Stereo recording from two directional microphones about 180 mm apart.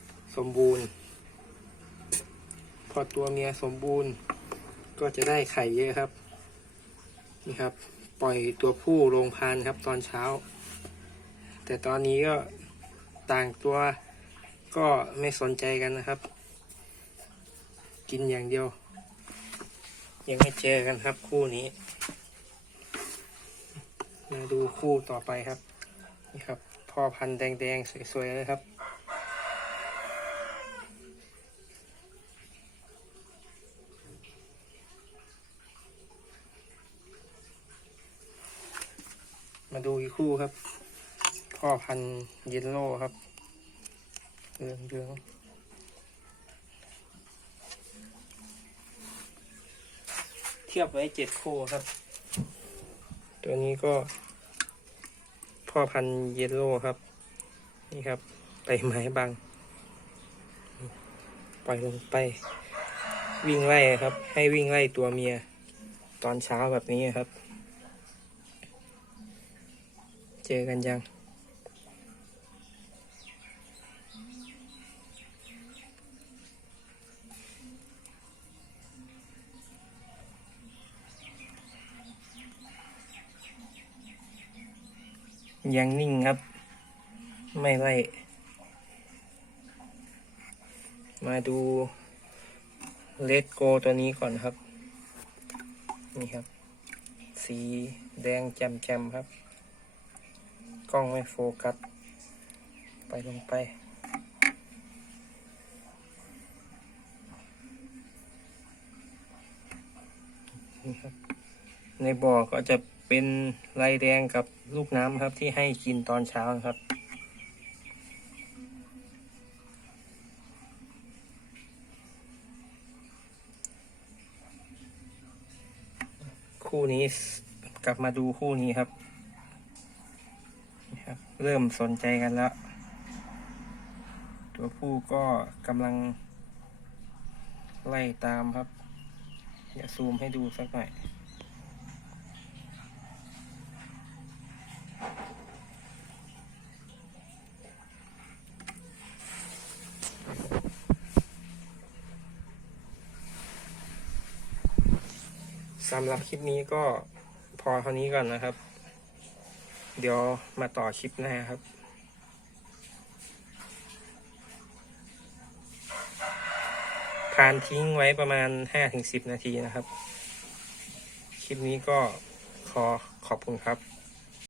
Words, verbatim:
สมบูรณ์พอตัวเมียสมบูรณ์ก็จะได้ไข่เยอะครับนี่ครับปล่อยตัวผู้ลงพานครับตอนเช้าแต่ตอนนี้ก็ต่างตัวก็ไม่สนใจกันนะครับกินอย่างเดียวยังไม่เจอกันครับคู่นี้มาดูคู่ต่อไปครับนี่ครับพ่อพันธุ์แดงๆสวยๆเลยครับมาดูอีกคู่ครับพ่อพันธุ์เยลโล่ครับเหลืองเหลืองเทียบไว้เจ็ดคู่ครับตัวนี้ก็พ่อพันธุ์เยลโล่ครับนี่ครับไปไม้บางปล่อยลงไปวิ่งไล่ครับให้วิ่งไล่ตัวเมียตอนเช้าแบบนี้ครับเจอกันยังยังนิ่งครับไม่ไล่มาดูเลดโกตัวนี้ก่อนครับนี่ครับสีแดงแจ่มๆครับกล้องไม่โฟกัสไปลงไปนี่ครับในบ่อก็จะเป็นลายแดงกับลูกน้ำครับที่ให้กินตอนเช้านะครับคู่นี้กลับมาดูคู่นี้ครับครับเริ่มสนใจกันแล้วตัวผู้ก็กำลังไล่ตามครับเดี๋ยวซูมให้ดูสักหน่อยสำหรับคลิปนี้ก็พอเท่านี้ก่อนนะครับเดี๋ยวมาต่อคลิปหน้าครับพานทิ้งไว้ประมาณ ห้าถึงสิบ นาทีนะครับคลิปนี้ก็ขอขอบคุณครับ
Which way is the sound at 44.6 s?
Centre (ahead or behind).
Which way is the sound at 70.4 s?
Centre (ahead or behind).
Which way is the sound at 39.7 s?
5° left (ahead or behind).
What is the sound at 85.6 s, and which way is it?
Speech, 10° left (ahead or behind).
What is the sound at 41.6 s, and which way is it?
Speech, centre (ahead or behind).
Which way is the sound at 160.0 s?
10° right (ahead or behind).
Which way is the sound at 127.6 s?
Centre (ahead or behind).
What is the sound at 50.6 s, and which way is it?
Speech, 5° right (ahead or behind).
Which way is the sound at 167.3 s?
5° right (ahead or behind).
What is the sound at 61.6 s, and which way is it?
Speech, 5° right (ahead or behind).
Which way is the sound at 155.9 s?
Centre (ahead or behind).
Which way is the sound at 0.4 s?
5° left (ahead or behind).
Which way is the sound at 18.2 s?
5° left (ahead or behind).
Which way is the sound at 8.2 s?
10° left (ahead or behind).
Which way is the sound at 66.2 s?
15° left (ahead or behind).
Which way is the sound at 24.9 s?
10° left (ahead or behind).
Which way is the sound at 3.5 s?
15° right (ahead or behind).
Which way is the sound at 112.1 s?
Centre (ahead or behind).